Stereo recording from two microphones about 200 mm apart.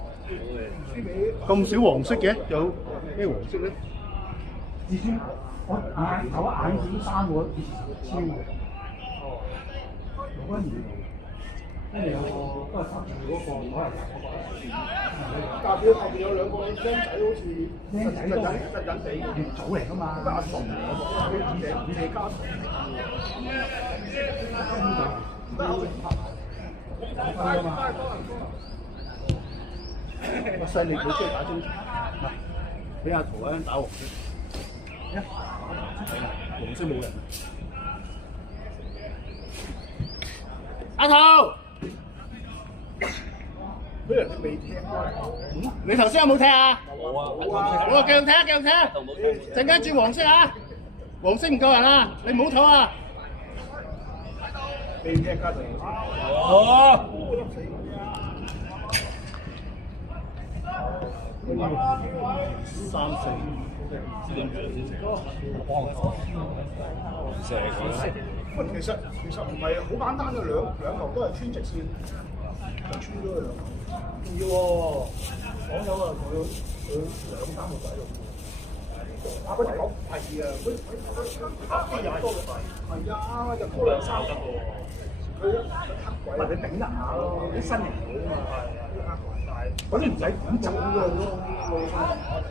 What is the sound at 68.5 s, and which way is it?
A man's voice, centre (ahead or behind).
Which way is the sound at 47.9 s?
40° left (ahead or behind).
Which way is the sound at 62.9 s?
35° left (ahead or behind).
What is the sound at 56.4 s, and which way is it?
A man's voice, 40° right (ahead or behind).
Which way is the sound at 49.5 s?
40° left (ahead or behind).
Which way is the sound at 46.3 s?
35° left (ahead or behind).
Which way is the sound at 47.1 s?
35° right (ahead or behind).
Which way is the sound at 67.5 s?
35° right (ahead or behind).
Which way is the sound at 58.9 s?
35° right (ahead or behind).